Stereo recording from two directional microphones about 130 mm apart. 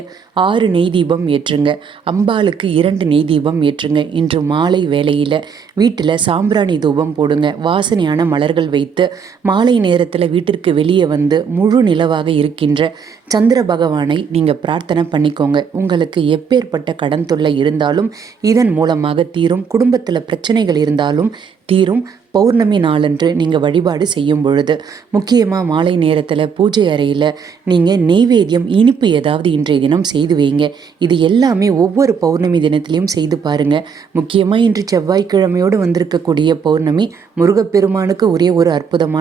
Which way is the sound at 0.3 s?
40° right (ahead or behind).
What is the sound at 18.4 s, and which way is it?
Speech, 25° right (ahead or behind).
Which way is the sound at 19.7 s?
25° right (ahead or behind).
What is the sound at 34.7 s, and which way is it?
A woman's voice, 30° right (ahead or behind).